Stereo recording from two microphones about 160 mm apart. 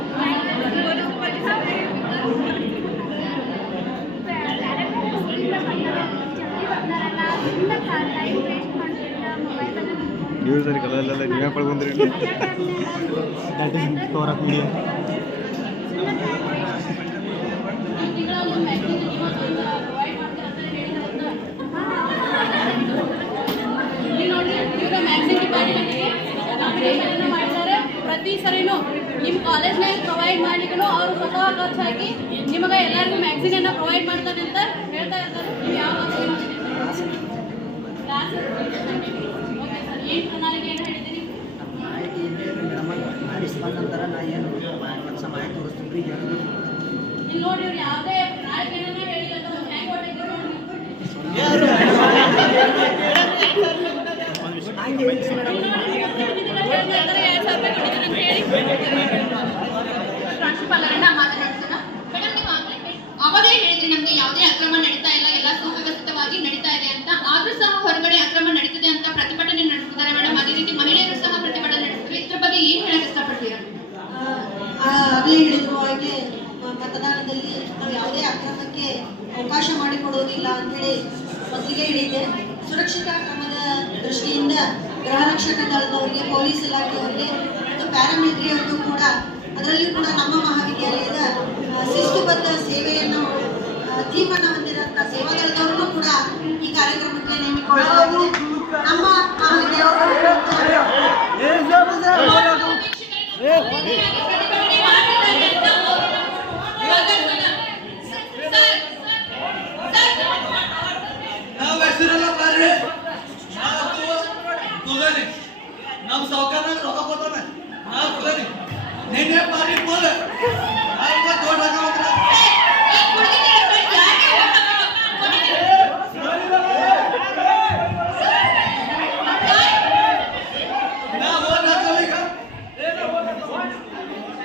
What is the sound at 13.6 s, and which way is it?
Speech, 25° left (ahead or behind).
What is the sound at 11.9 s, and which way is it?
Speech, 10° left (ahead or behind).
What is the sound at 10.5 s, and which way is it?
A man's voice, 40° left (ahead or behind).